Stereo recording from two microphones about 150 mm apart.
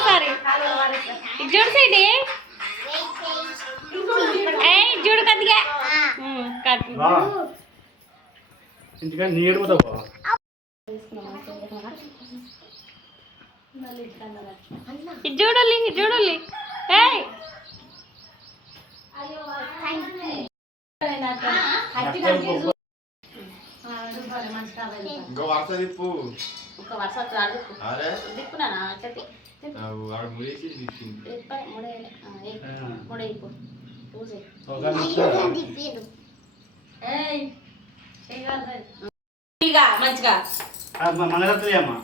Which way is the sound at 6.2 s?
Centre (ahead or behind).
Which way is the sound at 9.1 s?
30° right (ahead or behind).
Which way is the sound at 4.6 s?
Centre (ahead or behind).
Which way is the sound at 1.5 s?
Centre (ahead or behind).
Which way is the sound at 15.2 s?
5° right (ahead or behind).